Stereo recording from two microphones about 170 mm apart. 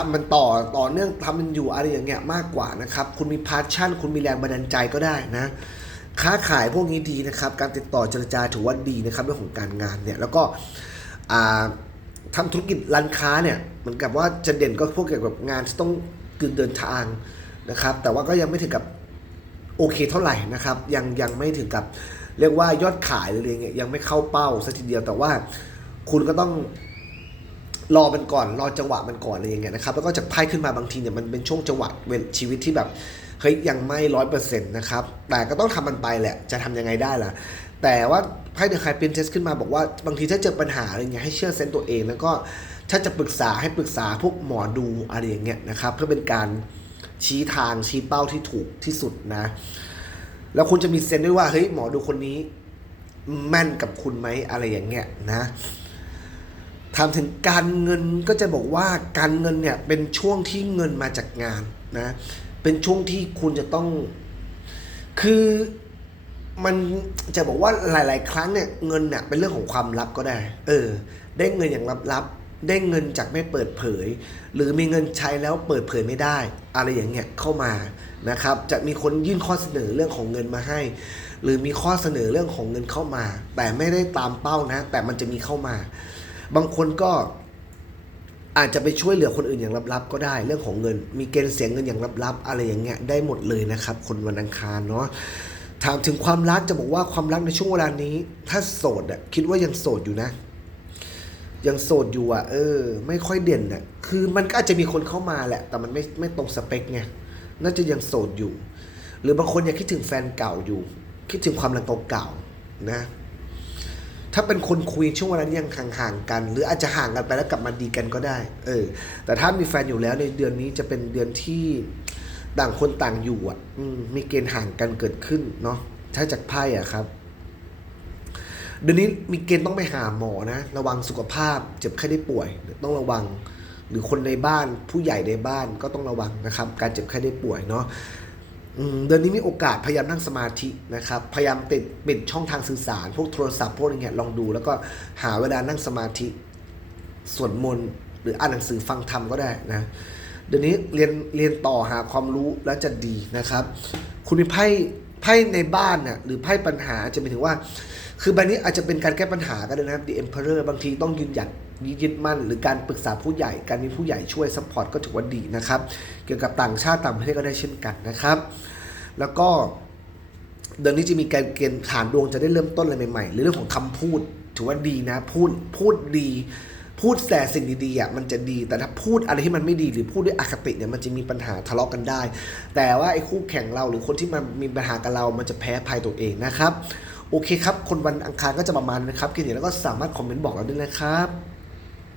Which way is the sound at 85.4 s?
5° right (ahead or behind).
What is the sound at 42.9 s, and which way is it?
A man's voice, 5° right (ahead or behind).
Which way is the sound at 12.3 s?
10° right (ahead or behind).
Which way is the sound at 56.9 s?
15° right (ahead or behind).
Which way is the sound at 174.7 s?
10° right (ahead or behind).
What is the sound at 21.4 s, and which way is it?
Speech, 15° right (ahead or behind).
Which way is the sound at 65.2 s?
10° right (ahead or behind).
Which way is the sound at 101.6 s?
10° right (ahead or behind).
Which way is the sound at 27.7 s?
10° right (ahead or behind).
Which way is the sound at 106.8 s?
10° right (ahead or behind).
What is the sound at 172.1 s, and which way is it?
Speech, 10° left (ahead or behind).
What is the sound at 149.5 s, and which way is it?
A man's voice, 10° right (ahead or behind).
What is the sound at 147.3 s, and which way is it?
A man's voice, 5° right (ahead or behind).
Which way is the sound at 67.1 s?
5° right (ahead or behind).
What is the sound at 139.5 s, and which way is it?
Speech, 5° left (ahead or behind).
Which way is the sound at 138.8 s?
25° left (ahead or behind).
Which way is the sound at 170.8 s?
5° right (ahead or behind).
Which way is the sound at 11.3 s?
Centre (ahead or behind).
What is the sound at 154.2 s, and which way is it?
A man's voice, 5° right (ahead or behind).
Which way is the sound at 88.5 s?
10° right (ahead or behind).